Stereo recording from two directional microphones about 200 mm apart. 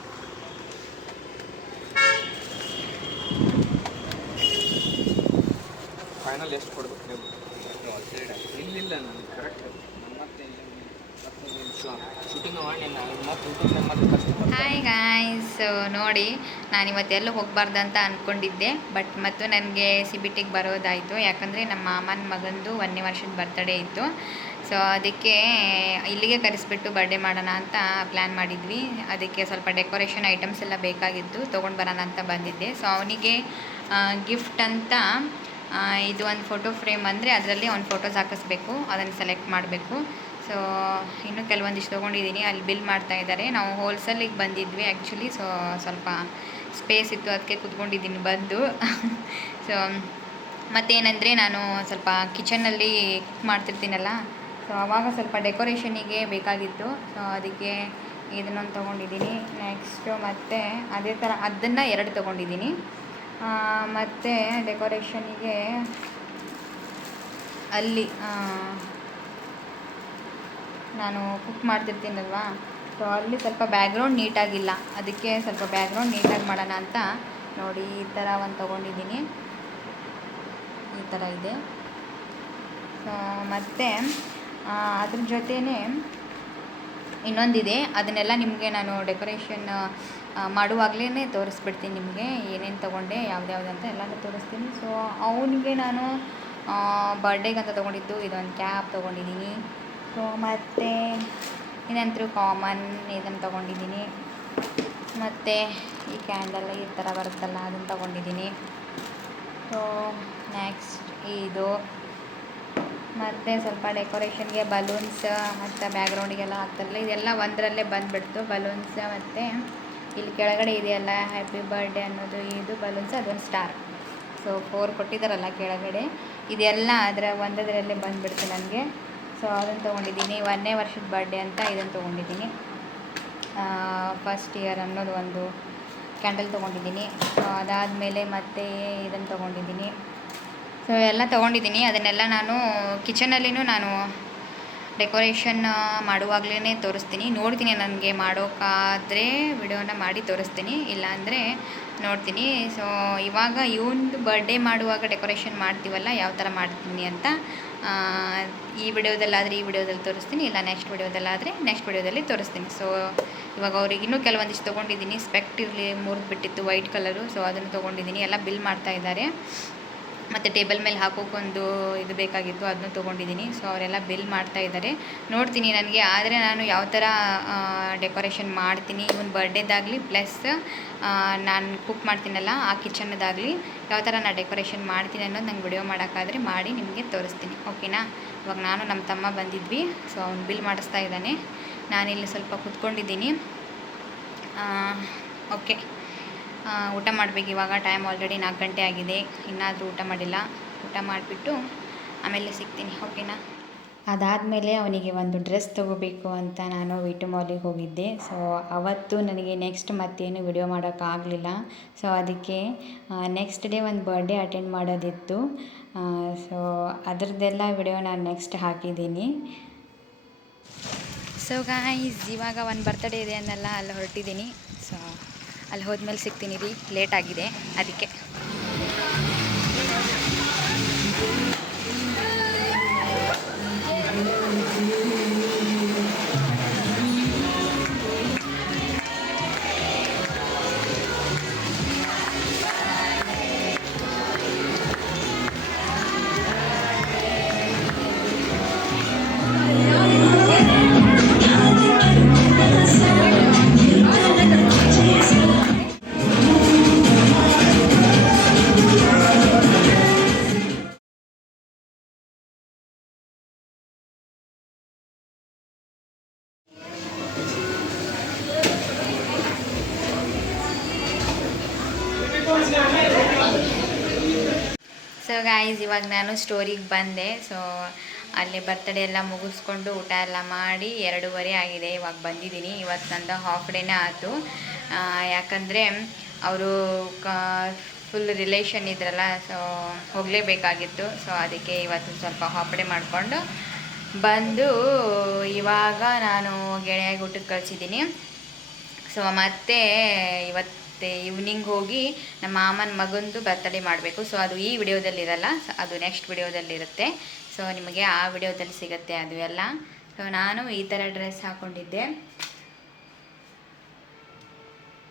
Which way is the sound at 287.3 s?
Centre (ahead or behind).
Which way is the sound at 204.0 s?
35° left (ahead or behind).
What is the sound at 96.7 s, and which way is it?
A woman's voice, centre (ahead or behind).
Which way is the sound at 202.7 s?
Centre (ahead or behind).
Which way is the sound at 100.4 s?
10° left (ahead or behind).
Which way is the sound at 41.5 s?
Centre (ahead or behind).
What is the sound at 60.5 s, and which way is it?
A woman's voice, 5° left (ahead or behind).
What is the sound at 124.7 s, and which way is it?
Speech, 5° right (ahead or behind).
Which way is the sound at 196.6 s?
5° right (ahead or behind).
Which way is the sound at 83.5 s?
5° left (ahead or behind).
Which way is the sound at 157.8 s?
Centre (ahead or behind).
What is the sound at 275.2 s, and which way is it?
Speech, centre (ahead or behind).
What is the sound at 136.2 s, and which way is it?
A woman's voice, 5° left (ahead or behind).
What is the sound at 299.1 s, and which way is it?
Speech, 5° right (ahead or behind).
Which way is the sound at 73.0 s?
10° left (ahead or behind).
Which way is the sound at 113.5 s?
10° left (ahead or behind).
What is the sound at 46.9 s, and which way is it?
A woman's voice, centre (ahead or behind).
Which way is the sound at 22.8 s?
Centre (ahead or behind).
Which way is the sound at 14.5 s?
Centre (ahead or behind).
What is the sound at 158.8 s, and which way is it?
A woman's voice, centre (ahead or behind).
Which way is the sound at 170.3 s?
Centre (ahead or behind).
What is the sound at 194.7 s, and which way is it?
A woman's voice, centre (ahead or behind).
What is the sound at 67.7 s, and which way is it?
A woman's voice, 5° left (ahead or behind).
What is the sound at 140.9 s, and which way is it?
A woman's voice, 5° left (ahead or behind).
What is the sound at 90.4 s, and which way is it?
A woman's voice, centre (ahead or behind).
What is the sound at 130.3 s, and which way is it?
Speech, centre (ahead or behind).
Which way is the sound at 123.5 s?
5° left (ahead or behind).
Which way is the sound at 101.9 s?
Centre (ahead or behind).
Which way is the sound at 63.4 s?
5° left (ahead or behind).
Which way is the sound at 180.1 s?
Centre (ahead or behind).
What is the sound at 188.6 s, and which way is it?
A woman's voice, centre (ahead or behind).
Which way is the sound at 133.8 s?
5° left (ahead or behind).